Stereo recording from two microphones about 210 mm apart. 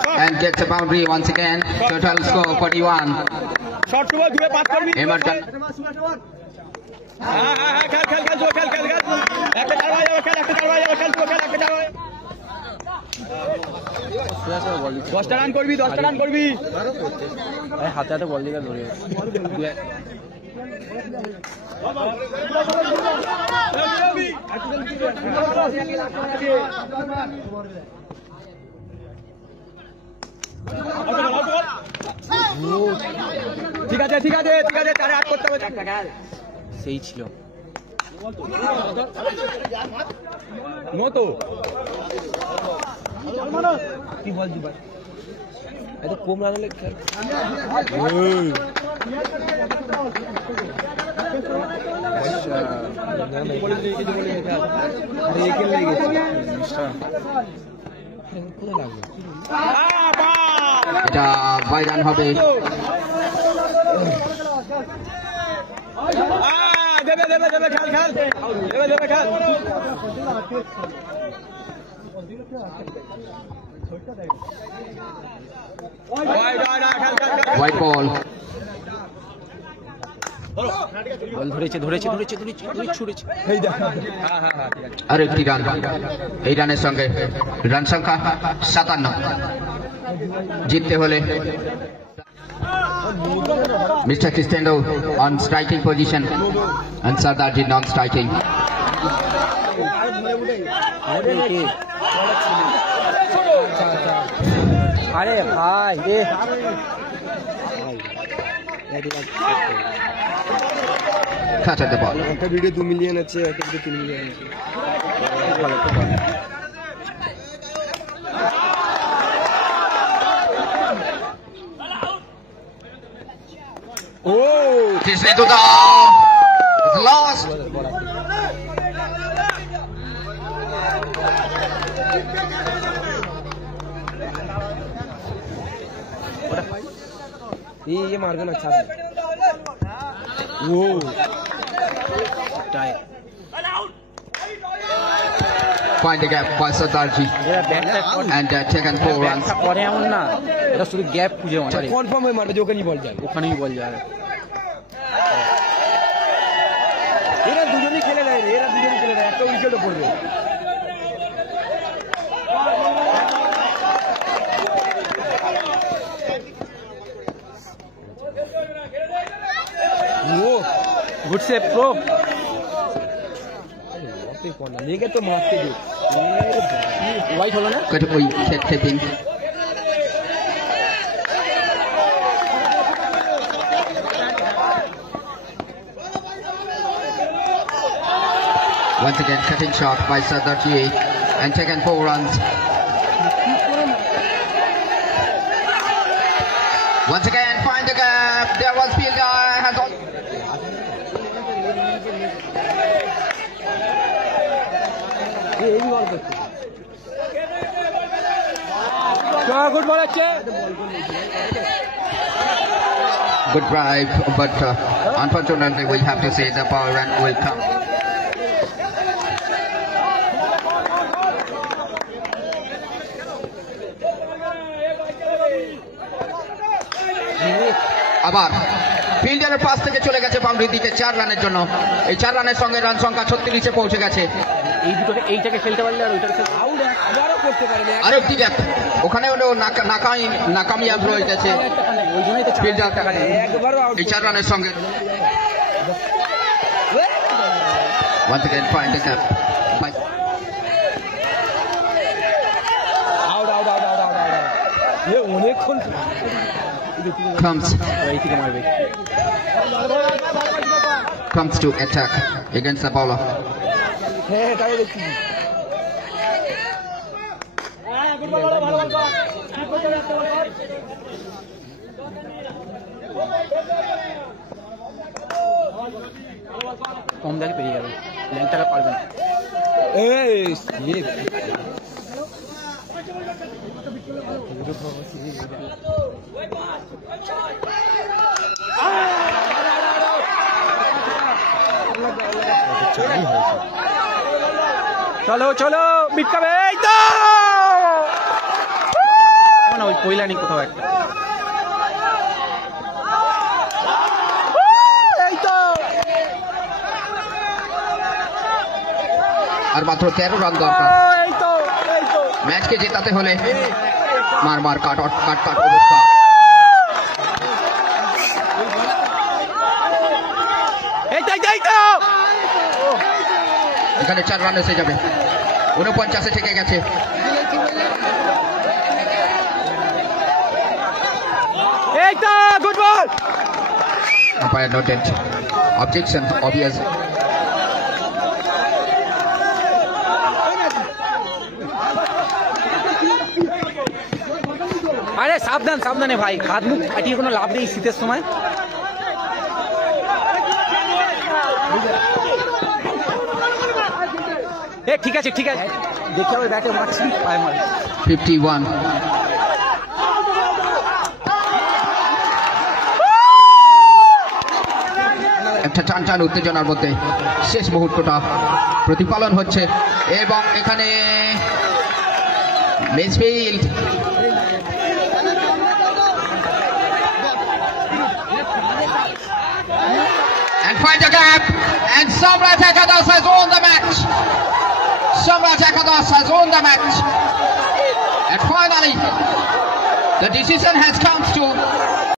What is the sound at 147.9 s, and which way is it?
Speech, 60° right (ahead or behind).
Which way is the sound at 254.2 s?
50° left (ahead or behind).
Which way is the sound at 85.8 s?
5° right (ahead or behind).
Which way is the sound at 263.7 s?
60° left (ahead or behind).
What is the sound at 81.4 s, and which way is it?
Speech, 5° left (ahead or behind).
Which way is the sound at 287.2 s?
45° right (ahead or behind).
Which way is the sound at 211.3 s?
45° right (ahead or behind).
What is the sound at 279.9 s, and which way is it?
A man's voice, 45° left (ahead or behind).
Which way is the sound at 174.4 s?
50° left (ahead or behind).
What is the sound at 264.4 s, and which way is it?
Speech, 45° left (ahead or behind).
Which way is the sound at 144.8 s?
55° right (ahead or behind).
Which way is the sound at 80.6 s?
25° left (ahead or behind).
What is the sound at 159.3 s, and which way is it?
Speech, 45° right (ahead or behind).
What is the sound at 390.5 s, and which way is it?
A man's voice, 30° right (ahead or behind).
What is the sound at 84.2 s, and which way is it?
Speech, 55° right (ahead or behind).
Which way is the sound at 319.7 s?
20° right (ahead or behind).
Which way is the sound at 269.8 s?
45° right (ahead or behind).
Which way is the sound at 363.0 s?
5° left (ahead or behind).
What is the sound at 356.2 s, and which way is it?
Speech, 15° left (ahead or behind).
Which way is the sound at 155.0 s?
45° right (ahead or behind).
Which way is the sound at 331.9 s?
Centre (ahead or behind).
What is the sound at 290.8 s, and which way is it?
Run, 45° left (ahead or behind).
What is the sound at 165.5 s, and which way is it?
Run, 40° left (ahead or behind).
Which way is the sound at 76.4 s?
50° right (ahead or behind).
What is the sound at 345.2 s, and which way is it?
Speech, centre (ahead or behind).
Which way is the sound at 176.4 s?
35° right (ahead or behind).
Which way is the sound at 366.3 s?
15° right (ahead or behind).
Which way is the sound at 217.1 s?
45° right (ahead or behind).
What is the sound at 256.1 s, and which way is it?
Speech, 45° right (ahead or behind).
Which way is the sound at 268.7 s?
55° left (ahead or behind).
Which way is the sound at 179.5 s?
40° right (ahead or behind).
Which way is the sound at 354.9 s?
Centre (ahead or behind).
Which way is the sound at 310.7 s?
10° left (ahead or behind).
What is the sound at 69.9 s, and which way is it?
Chatter, 10° right (ahead or behind).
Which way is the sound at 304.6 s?
10° left (ahead or behind).